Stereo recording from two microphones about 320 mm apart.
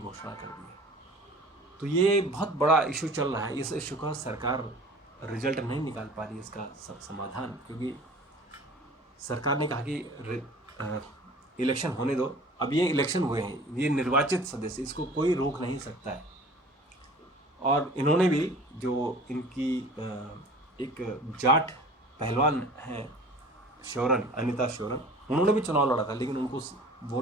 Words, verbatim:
घोषणा कर दी है। तो ये बहुत बड़ा इशू चल रहा है। इस इशू का सरकार रिजल्ट नहीं निकाल पा रही है, इसका समाधान, क्योंकि सरकार ने कहा कि इलेक्शन होने दो। अब ये इलेक्शन हुए हैं, ये निर्वाचित सदस्य, इसको कोई रोक नहीं सकता है। और इन्होंने भी जो इनकी एक जाट पहलवान है शौरन, अनिता शौरन, उन्होंने भी चुनाव लड़ा था, लेकिन उनको वोट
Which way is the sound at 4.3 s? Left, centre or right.
Centre.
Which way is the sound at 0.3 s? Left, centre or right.
Centre.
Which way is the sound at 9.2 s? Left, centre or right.
Centre.